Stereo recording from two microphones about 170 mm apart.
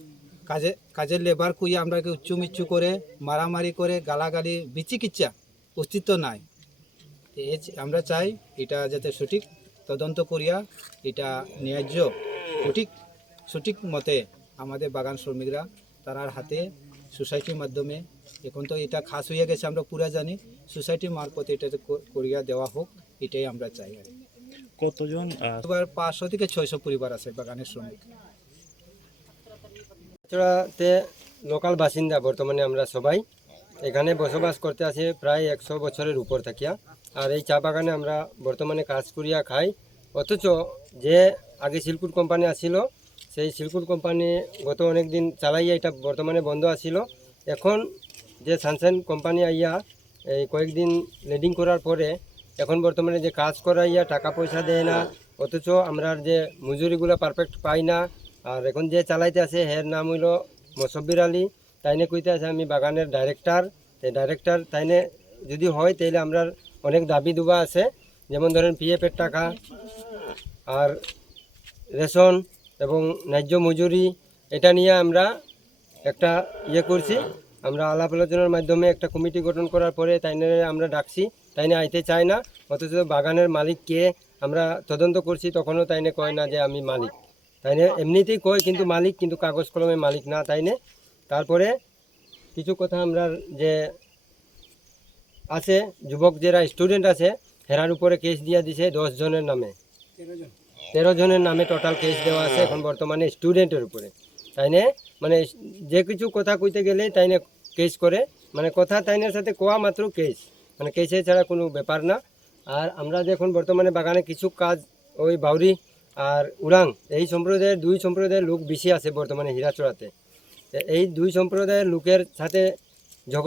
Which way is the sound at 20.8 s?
15° left (ahead or behind).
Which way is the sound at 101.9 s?
45° left (ahead or behind).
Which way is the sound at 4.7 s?
55° left (ahead or behind).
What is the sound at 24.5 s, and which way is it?
Speech, 90° left.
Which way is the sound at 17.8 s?
50° left (ahead or behind).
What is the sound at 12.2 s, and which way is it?
Sheep, 60° left (ahead or behind).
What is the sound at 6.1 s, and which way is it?
A man's voice, 15° left (ahead or behind).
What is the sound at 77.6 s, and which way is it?
Speech, 5° left (ahead or behind).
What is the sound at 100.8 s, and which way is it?
Speech, 10° left (ahead or behind).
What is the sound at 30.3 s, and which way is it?
Speech, 5° left (ahead or behind).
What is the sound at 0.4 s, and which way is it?
A man's voice, 15° left (ahead or behind).